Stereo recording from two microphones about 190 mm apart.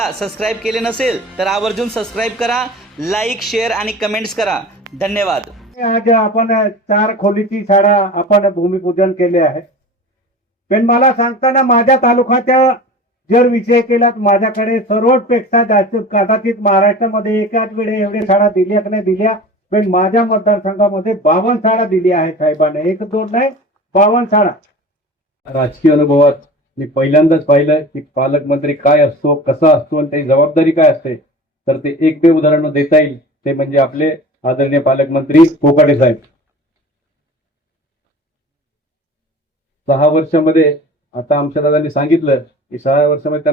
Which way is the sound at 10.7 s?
45° left (ahead or behind).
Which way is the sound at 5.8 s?
40° left (ahead or behind).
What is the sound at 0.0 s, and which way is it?
Speech, centre (ahead or behind).